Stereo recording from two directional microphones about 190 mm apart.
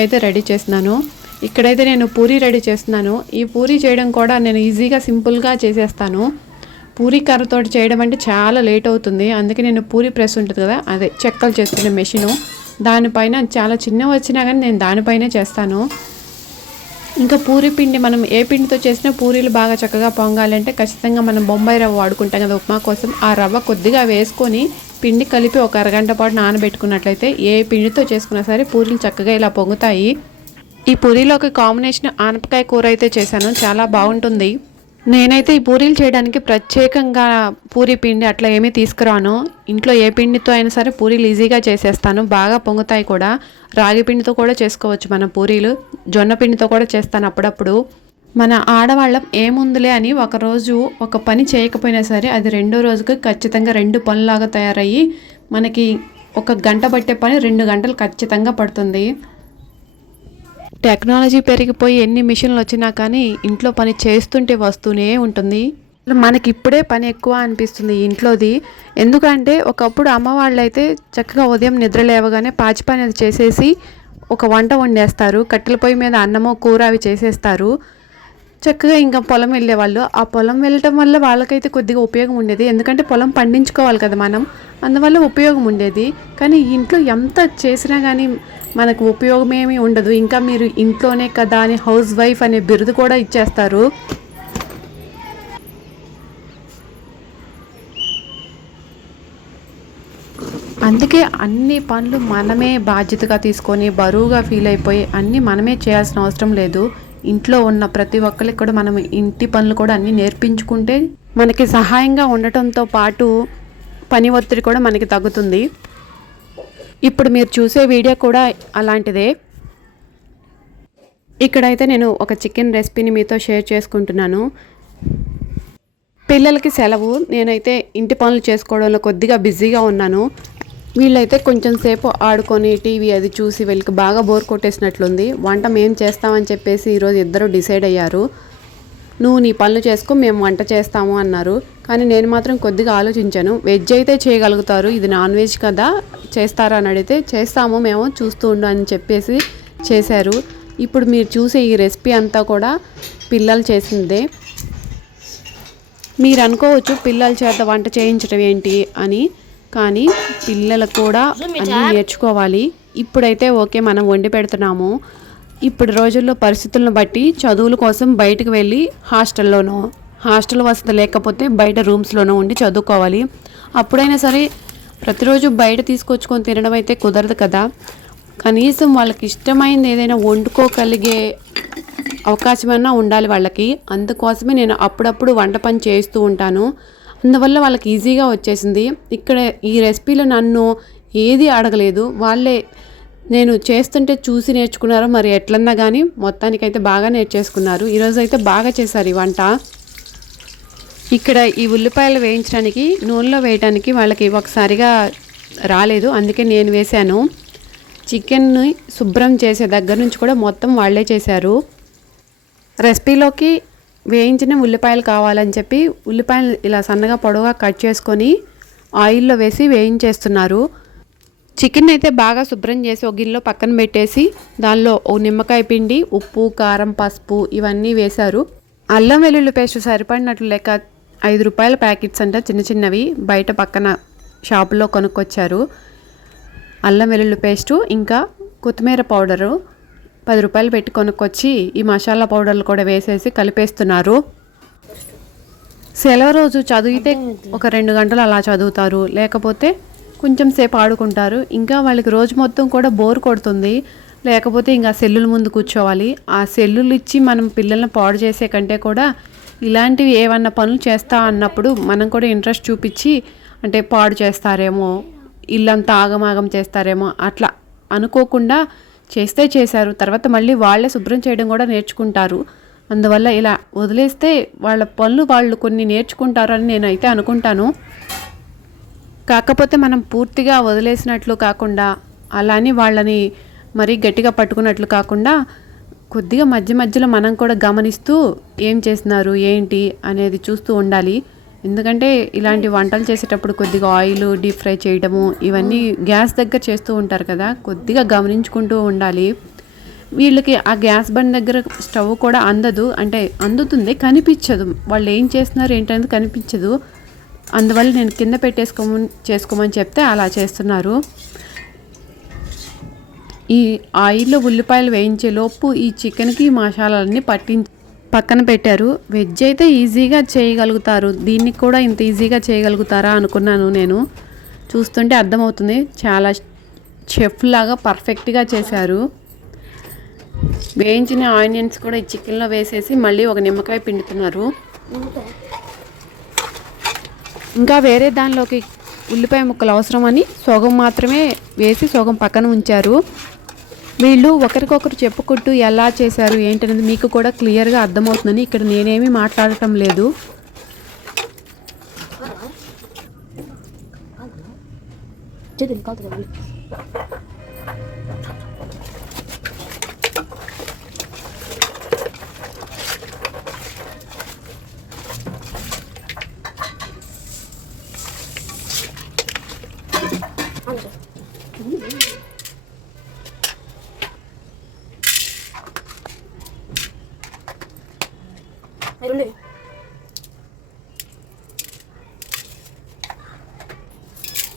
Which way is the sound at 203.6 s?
35° left (ahead or behind).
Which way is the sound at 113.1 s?
35° left (ahead or behind).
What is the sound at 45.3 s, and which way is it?
Speech, 40° left (ahead or behind).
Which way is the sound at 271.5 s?
30° left (ahead or behind).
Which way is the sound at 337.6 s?
45° left (ahead or behind).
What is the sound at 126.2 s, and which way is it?
Speech, 35° left (ahead or behind).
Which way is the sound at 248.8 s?
40° left (ahead or behind).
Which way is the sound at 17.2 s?
35° left (ahead or behind).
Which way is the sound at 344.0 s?
40° left (ahead or behind).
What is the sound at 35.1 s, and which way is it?
Speech, 50° left (ahead or behind).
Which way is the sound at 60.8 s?
50° left (ahead or behind).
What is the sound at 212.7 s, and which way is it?
A woman's voice, 40° left (ahead or behind).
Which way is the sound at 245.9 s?
40° left (ahead or behind).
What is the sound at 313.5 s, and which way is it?
Speech, 25° left (ahead or behind).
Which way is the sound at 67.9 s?
45° left (ahead or behind).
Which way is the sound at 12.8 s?
30° left (ahead or behind).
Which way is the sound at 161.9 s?
35° left (ahead or behind).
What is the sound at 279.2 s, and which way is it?
A woman's voice, 40° left (ahead or behind).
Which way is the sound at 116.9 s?
40° left (ahead or behind).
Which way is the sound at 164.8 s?
25° left (ahead or behind).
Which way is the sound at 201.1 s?
45° left (ahead or behind).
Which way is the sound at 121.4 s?
30° left (ahead or behind).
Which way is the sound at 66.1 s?
50° left (ahead or behind).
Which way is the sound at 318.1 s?
45° left (ahead or behind).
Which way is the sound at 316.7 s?
25° left (ahead or behind).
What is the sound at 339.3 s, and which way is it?
Speech, 40° left (ahead or behind).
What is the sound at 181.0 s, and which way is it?
Dishes, 30° left (ahead or behind).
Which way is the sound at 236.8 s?
35° left (ahead or behind).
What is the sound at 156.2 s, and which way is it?
A woman's voice, 40° left (ahead or behind).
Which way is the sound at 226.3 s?
25° left (ahead or behind).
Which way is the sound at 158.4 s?
35° left (ahead or behind).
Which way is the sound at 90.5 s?
35° left (ahead or behind).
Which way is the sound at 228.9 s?
45° left (ahead or behind).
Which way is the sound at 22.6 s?
35° left (ahead or behind).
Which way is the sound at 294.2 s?
30° left (ahead or behind).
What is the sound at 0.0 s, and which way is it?
Frying, 35° left (ahead or behind).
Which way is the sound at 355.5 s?
15° right (ahead or behind).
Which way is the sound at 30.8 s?
45° left (ahead or behind).